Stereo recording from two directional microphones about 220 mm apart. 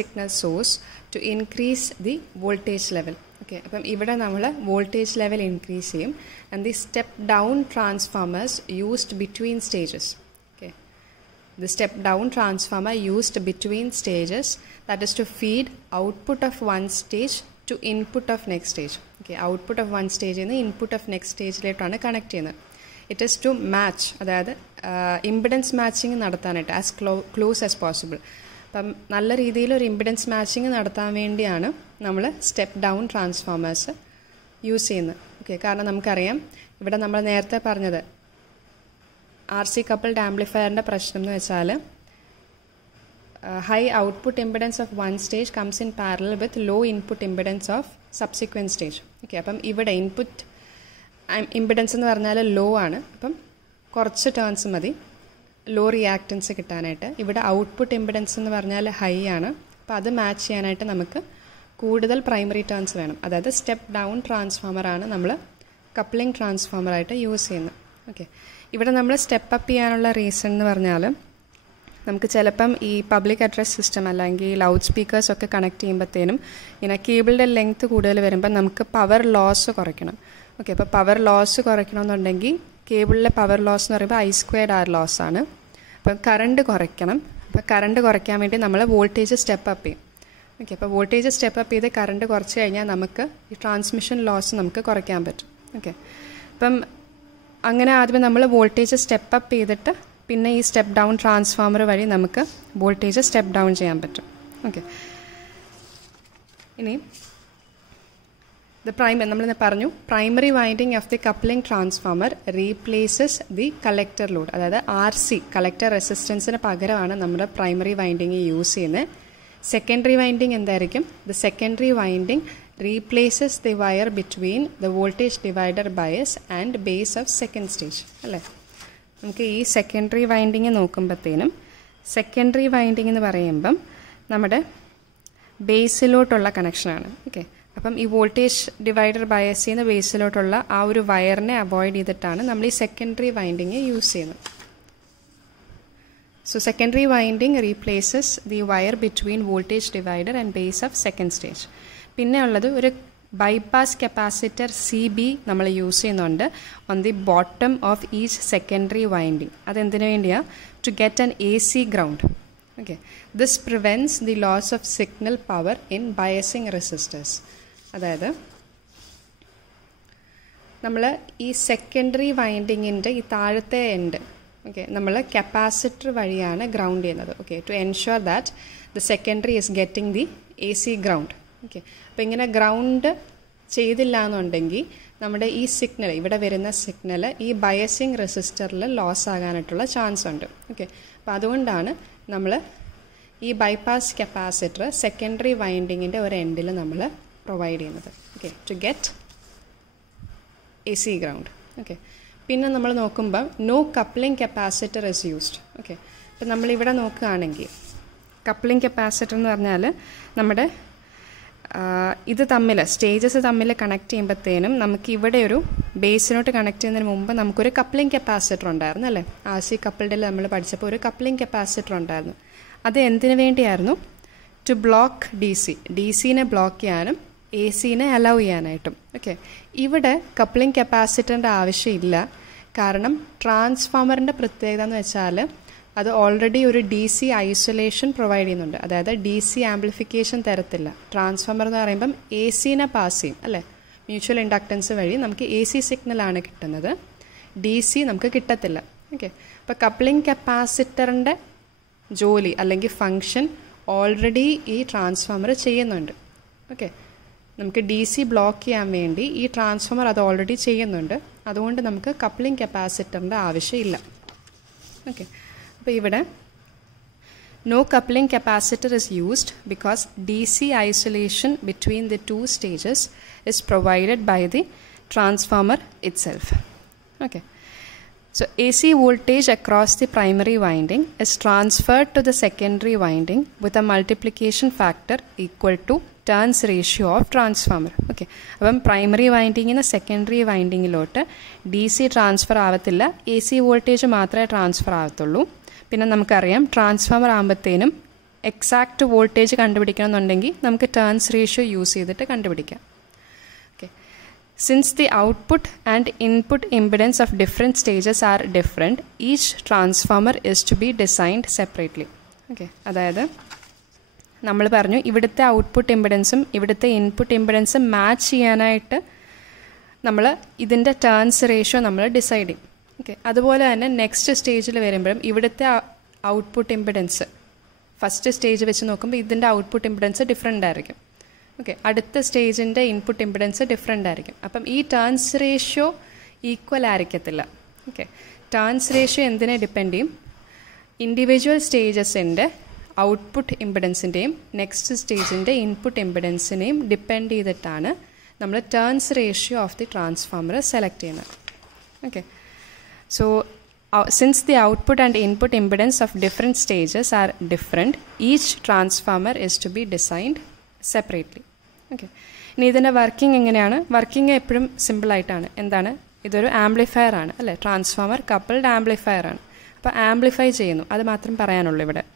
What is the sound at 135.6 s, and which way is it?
A woman's voice, 55° right (ahead or behind).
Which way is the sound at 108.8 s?
45° right (ahead or behind).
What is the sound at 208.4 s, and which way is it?
A woman's voice, 50° right (ahead or behind).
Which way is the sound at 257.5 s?
35° right (ahead or behind).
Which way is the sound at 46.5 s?
35° right (ahead or behind).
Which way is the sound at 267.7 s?
55° right (ahead or behind).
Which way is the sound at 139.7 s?
45° right (ahead or behind).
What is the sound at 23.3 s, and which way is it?
Speech, 35° right (ahead or behind).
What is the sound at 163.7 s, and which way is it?
A woman's voice, 40° right (ahead or behind).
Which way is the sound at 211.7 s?
50° right (ahead or behind).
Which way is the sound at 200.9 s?
35° right (ahead or behind).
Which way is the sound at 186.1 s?
35° right (ahead or behind).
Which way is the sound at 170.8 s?
35° right (ahead or behind).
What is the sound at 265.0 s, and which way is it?
A woman's voice, 40° right (ahead or behind).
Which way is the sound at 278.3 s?
55° right (ahead or behind).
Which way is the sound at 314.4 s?
50° right (ahead or behind).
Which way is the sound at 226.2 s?
40° right (ahead or behind).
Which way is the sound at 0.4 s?
40° right (ahead or behind).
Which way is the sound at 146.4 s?
40° right (ahead or behind).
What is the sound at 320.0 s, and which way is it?
A woman's voice, 50° right (ahead or behind).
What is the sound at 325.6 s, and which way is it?
A woman's voice, 45° right (ahead or behind).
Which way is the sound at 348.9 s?
40° right (ahead or behind).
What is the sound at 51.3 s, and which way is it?
A woman's voice, 35° right (ahead or behind).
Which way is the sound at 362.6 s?
50° right (ahead or behind).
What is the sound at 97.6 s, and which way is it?
A woman's voice, 50° right (ahead or behind).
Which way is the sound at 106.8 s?
45° right (ahead or behind).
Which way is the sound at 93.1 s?
40° right (ahead or behind).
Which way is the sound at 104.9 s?
55° right (ahead or behind).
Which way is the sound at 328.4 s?
40° right (ahead or behind).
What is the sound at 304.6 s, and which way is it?
A woman's voice, 55° right (ahead or behind).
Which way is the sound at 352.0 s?
55° right (ahead or behind).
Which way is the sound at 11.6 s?
40° right (ahead or behind).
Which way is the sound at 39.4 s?
35° right (ahead or behind).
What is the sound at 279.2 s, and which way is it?
A woman's voice, 55° right (ahead or behind).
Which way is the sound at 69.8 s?
45° right (ahead or behind).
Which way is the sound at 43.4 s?
35° right (ahead or behind).